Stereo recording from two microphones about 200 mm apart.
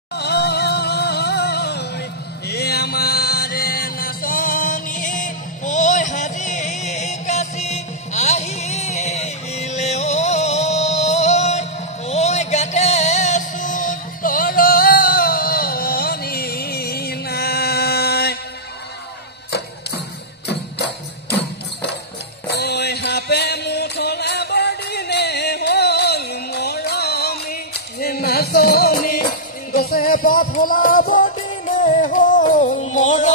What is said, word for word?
Sony, go say, Pop,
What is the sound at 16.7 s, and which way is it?
Chant, 50° left (ahead or behind).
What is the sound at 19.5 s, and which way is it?
Music, 55° left (ahead or behind).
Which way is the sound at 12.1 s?
35° left (ahead or behind).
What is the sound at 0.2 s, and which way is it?
Music, 55° left (ahead or behind).